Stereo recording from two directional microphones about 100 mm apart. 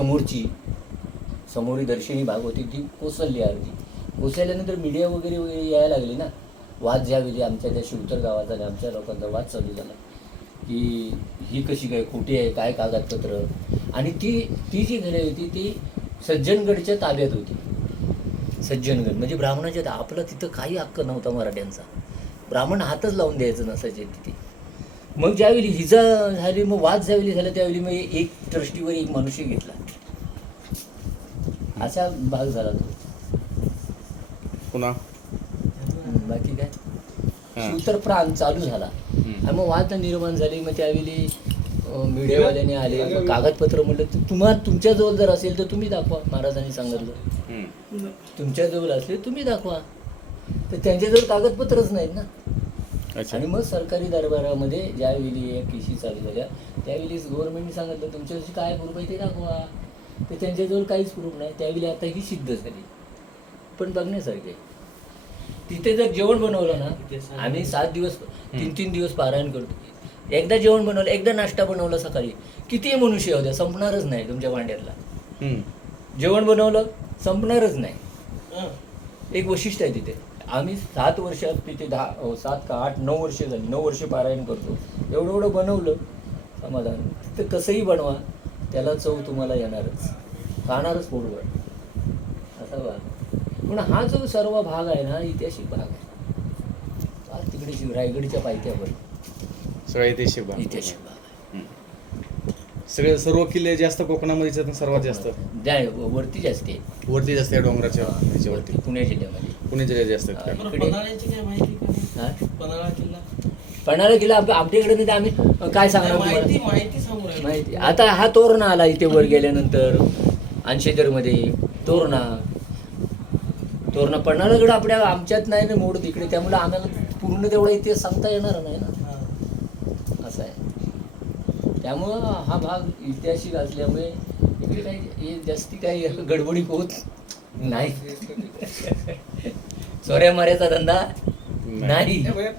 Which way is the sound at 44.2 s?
25° left (ahead or behind).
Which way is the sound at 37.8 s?
20° left (ahead or behind).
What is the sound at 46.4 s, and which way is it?
A man's voice, 10° left (ahead or behind).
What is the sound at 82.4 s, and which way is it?
Speech, 25° left (ahead or behind).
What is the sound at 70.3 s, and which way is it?
A man's voice, 5° left (ahead or behind).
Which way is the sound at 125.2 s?
30° left (ahead or behind).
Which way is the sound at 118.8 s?
30° left (ahead or behind).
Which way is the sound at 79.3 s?
10° left (ahead or behind).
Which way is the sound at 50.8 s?
25° left (ahead or behind).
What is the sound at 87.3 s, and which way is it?
Speech, 25° left (ahead or behind).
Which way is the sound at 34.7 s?
85° right.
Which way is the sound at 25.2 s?
15° left (ahead or behind).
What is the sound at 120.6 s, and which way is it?
Speech, 5° left (ahead or behind).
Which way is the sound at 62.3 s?
20° left (ahead or behind).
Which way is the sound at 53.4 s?
20° left (ahead or behind).